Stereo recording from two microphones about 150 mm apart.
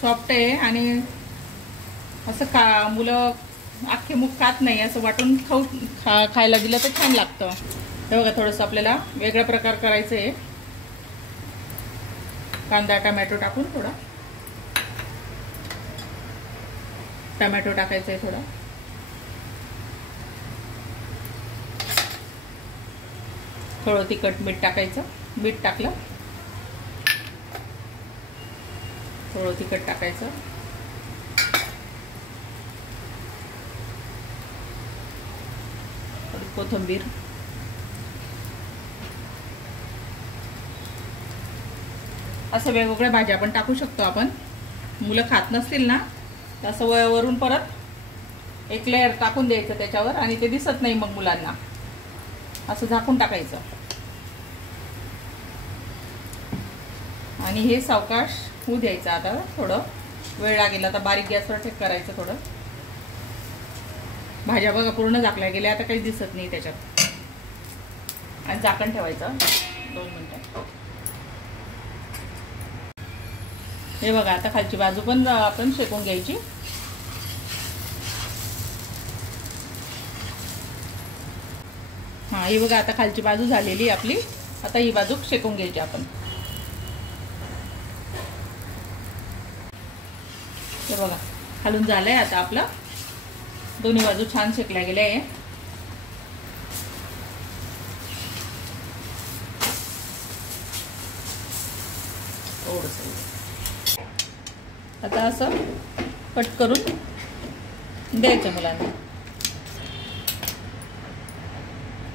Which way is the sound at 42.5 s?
45° left (ahead or behind).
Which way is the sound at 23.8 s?
40° left (ahead or behind).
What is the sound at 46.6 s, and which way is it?
Speech, 55° left (ahead or behind).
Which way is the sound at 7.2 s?
55° left (ahead or behind).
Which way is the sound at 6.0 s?
40° left (ahead or behind).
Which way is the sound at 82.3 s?
55° left (ahead or behind).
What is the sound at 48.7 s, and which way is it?
A woman's voice, 35° left (ahead or behind).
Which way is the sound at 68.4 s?
45° left (ahead or behind).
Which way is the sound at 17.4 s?
60° left (ahead or behind).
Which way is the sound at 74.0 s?
50° left (ahead or behind).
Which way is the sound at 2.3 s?
55° left (ahead or behind).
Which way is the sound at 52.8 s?
40° left (ahead or behind).